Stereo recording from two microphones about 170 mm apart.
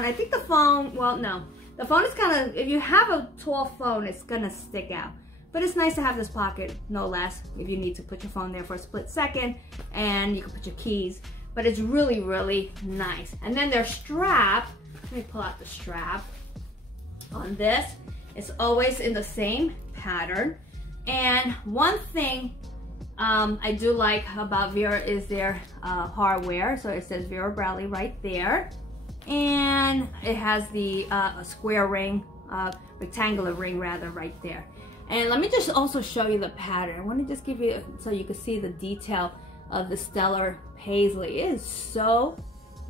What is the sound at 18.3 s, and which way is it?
Speech, 15° left (ahead or behind).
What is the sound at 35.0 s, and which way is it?
A woman's voice, 25° left (ahead or behind).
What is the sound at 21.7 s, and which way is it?
A woman's voice, 10° left (ahead or behind).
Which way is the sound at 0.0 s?
15° left (ahead or behind).